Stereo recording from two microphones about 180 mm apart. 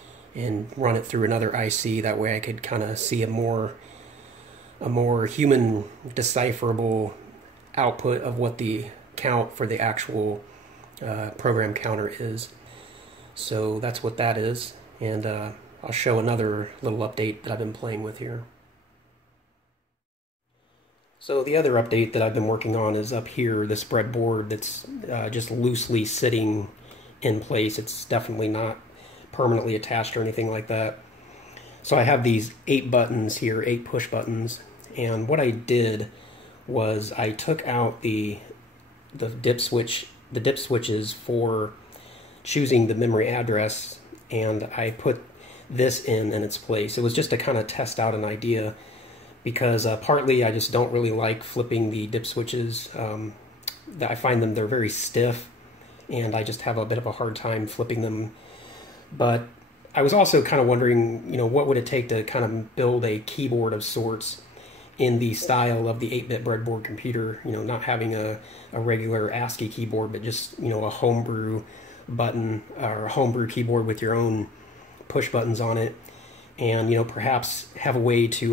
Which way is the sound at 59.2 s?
25° left (ahead or behind).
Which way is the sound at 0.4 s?
40° right (ahead or behind).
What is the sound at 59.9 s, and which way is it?
Speech, 40° left (ahead or behind).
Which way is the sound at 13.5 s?
30° right (ahead or behind).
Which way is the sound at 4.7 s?
40° right (ahead or behind).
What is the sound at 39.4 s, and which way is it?
Speech, 35° left (ahead or behind).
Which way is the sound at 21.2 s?
30° left (ahead or behind).